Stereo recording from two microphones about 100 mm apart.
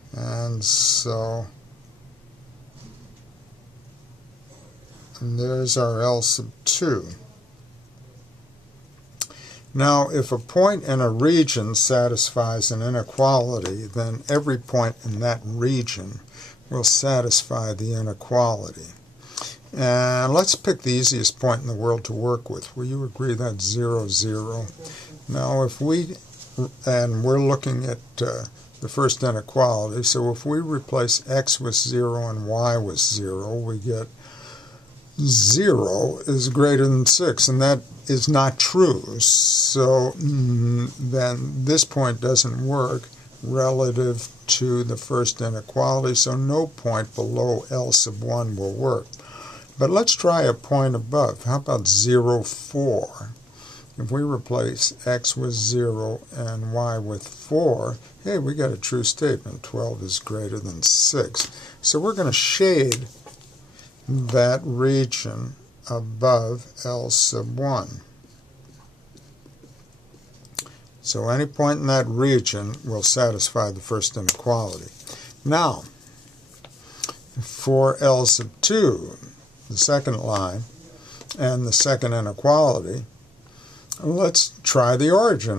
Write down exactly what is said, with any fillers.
And so and there's our L sub two. Now, if a point in a region satisfies an inequality, then every point in that region will satisfy the inequality. And let's pick the easiest point in the world to work with. Will you agree that's zero, zero? Now, if we, and we're looking at uh, the first inequality, so if we replace x with zero and y with zero, we get zero is greater than six, and that is not true. So mm, then this point doesn't work relative to the first inequality, so no point below L sub one will work. But let's try a point above. How about zero, four? If we replace x with zero and y with four, hey, we got a true statement. twelve is greater than six. So we're going to shade that region above L sub one. So any point in that region will satisfy the first inequality. Now, for L sub two, the second line, and the second inequality, let's try the origin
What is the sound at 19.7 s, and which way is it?
Speech, 40° left (ahead or behind).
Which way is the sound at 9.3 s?
50° left (ahead or behind).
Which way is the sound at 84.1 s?
45° left (ahead or behind).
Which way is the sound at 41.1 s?
40° left (ahead or behind).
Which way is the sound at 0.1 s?
45° left (ahead or behind).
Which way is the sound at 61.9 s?
20° left (ahead or behind).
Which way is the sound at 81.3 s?
45° left (ahead or behind).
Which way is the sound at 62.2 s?
45° left (ahead or behind).